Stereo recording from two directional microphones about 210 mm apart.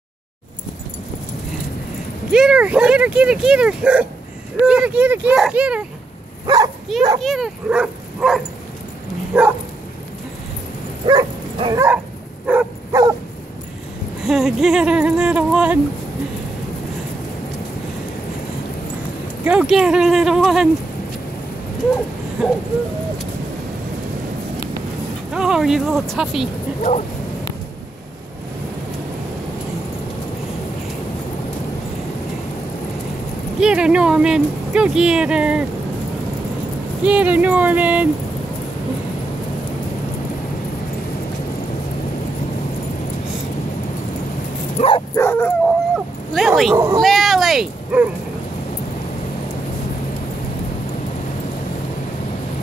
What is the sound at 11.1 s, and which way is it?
Dog, 20° right (ahead or behind).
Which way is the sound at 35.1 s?
5° right (ahead or behind).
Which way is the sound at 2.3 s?
5° right (ahead or behind).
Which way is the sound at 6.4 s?
20° right (ahead or behind).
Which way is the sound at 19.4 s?
5° right (ahead or behind).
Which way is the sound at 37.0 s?
5° right (ahead or behind).